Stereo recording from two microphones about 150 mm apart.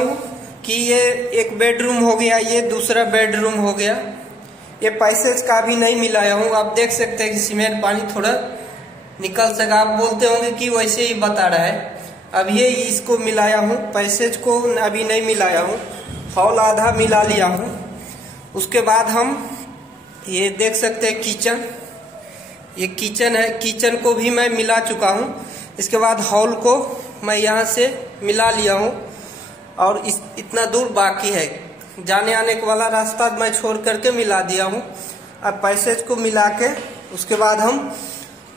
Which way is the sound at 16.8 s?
15° left (ahead or behind).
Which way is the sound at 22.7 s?
Centre (ahead or behind).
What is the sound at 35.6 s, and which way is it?
Speech, 30° left (ahead or behind).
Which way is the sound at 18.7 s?
10° left (ahead or behind).